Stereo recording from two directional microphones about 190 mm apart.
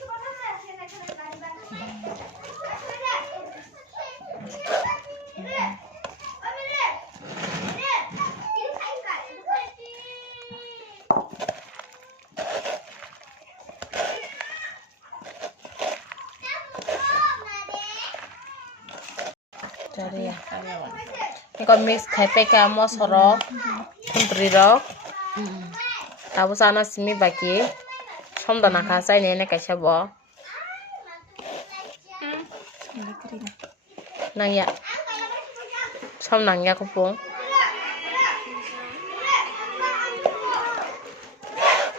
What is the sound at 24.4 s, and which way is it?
Speech, 10° left (ahead or behind).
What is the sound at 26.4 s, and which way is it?
Speech, 15° left (ahead or behind).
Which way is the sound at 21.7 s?
15° left (ahead or behind).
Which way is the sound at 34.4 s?
20° left (ahead or behind).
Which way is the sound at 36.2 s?
15° left (ahead or behind).